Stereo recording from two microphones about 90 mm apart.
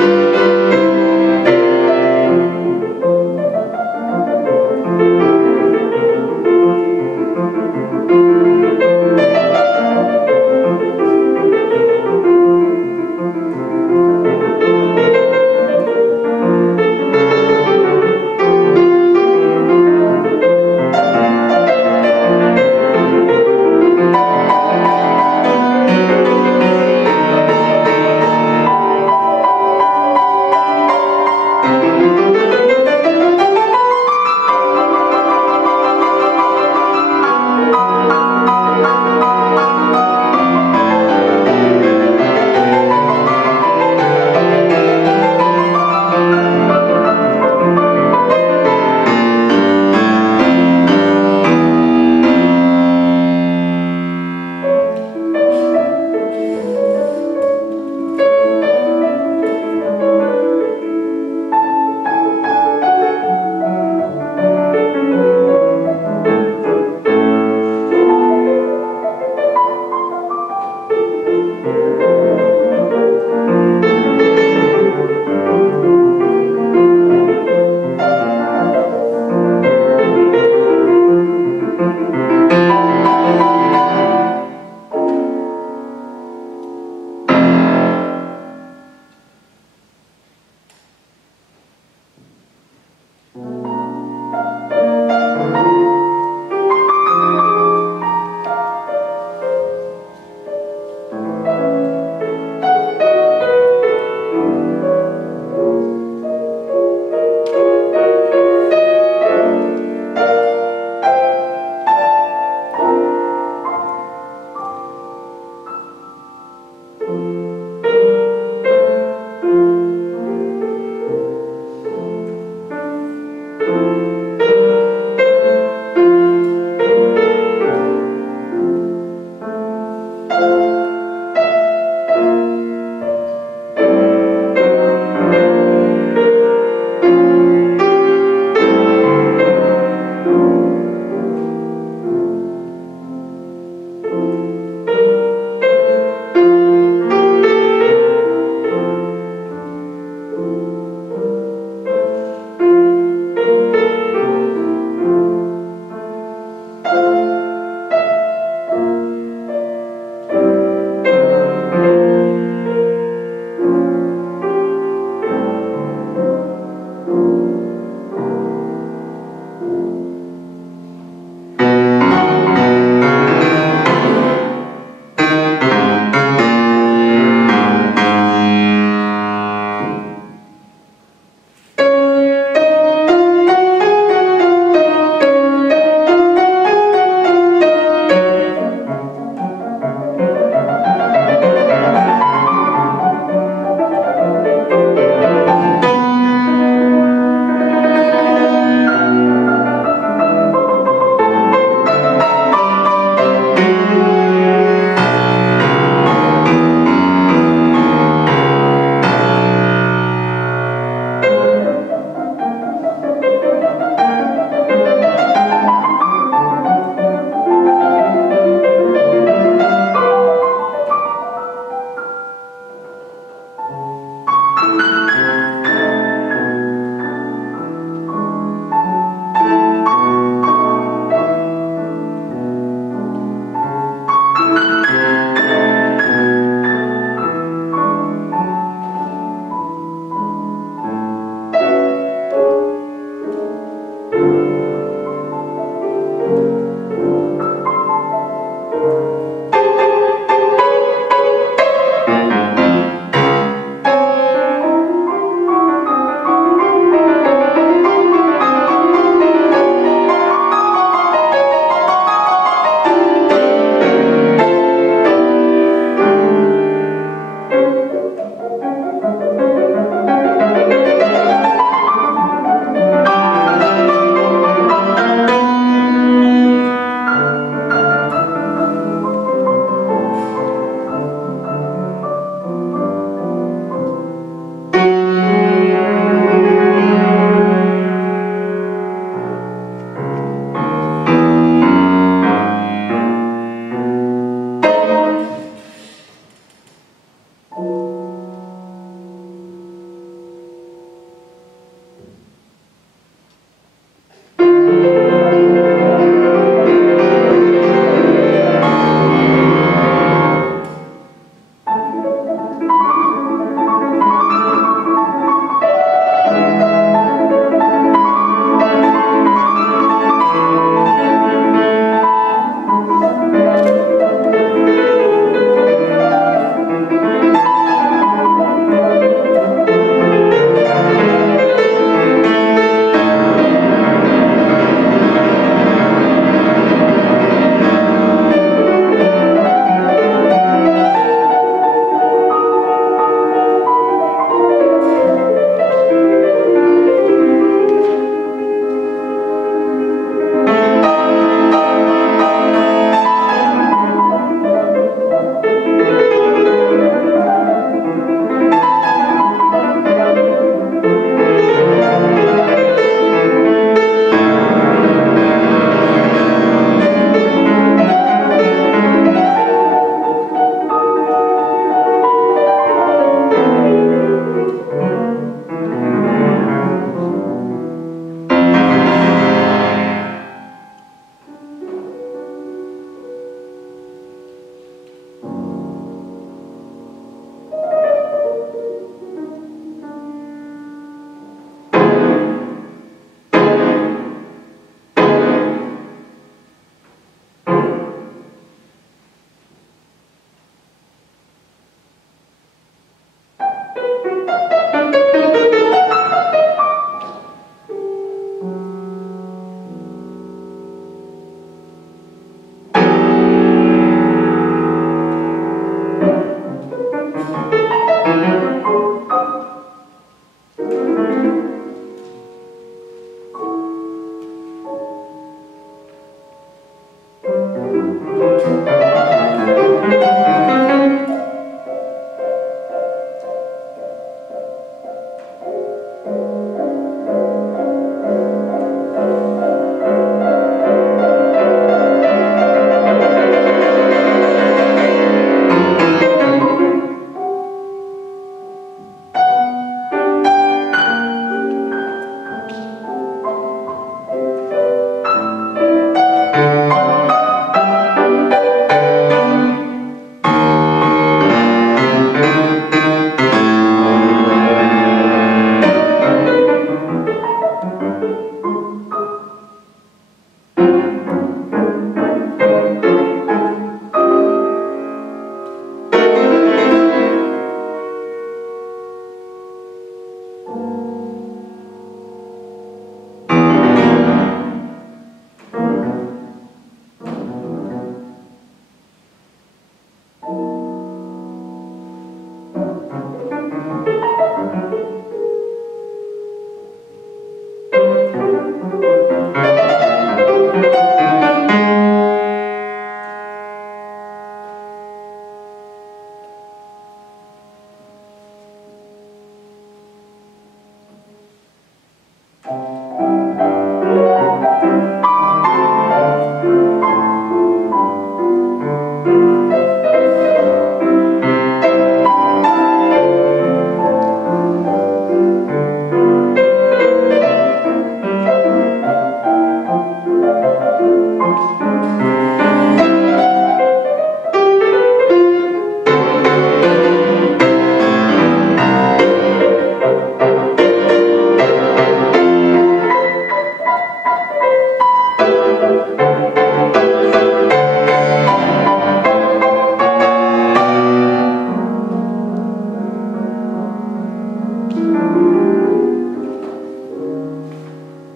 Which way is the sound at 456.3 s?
5° left (ahead or behind).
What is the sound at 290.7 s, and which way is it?
Music, centre (ahead or behind).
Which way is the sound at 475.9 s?
Centre (ahead or behind).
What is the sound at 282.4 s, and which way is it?
Music, 10° left (ahead or behind).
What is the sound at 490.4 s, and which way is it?
Music, 10° left (ahead or behind).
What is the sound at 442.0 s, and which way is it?
Music, 5° left (ahead or behind).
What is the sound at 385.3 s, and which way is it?
Music, 5° right (ahead or behind).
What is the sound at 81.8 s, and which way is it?
Music, 15° left (ahead or behind).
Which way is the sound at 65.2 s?
Centre (ahead or behind).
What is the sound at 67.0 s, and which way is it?
Music, 15° left (ahead or behind).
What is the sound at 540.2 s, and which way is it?
Music, 5° left (ahead or behind).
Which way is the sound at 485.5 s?
Centre (ahead or behind).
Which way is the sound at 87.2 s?
10° left (ahead or behind).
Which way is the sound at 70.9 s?
10° left (ahead or behind).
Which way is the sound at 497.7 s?
10° left (ahead or behind).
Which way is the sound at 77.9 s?
5° left (ahead or behind).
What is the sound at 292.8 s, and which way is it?
Piano, 10° left (ahead or behind).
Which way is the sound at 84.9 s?
5° left (ahead or behind).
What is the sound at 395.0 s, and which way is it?
Music, 5° left (ahead or behind).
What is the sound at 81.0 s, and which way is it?
Music, 25° left (ahead or behind).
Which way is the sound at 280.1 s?
Centre (ahead or behind).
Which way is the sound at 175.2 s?
5° left (ahead or behind).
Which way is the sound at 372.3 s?
Centre (ahead or behind).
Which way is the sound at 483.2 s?
10° left (ahead or behind).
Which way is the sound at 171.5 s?
10° left (ahead or behind).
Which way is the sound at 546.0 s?
5° left (ahead or behind).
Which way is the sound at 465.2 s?
10° left (ahead or behind).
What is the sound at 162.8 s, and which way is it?
Music, 30° left (ahead or behind).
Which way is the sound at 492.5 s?
10° left (ahead or behind).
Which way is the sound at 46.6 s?
5° left (ahead or behind).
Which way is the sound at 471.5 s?
10° left (ahead or behind).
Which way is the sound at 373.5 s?
20° left (ahead or behind).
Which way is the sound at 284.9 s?
Centre (ahead or behind).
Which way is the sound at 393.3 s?
5° left (ahead or behind).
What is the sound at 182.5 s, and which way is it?
Music, 5° left (ahead or behind).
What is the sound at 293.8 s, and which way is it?
Music, 5° left (ahead or behind).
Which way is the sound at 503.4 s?
20° left (ahead or behind).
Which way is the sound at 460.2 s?
10° left (ahead or behind).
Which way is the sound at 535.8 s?
5° left (ahead or behind).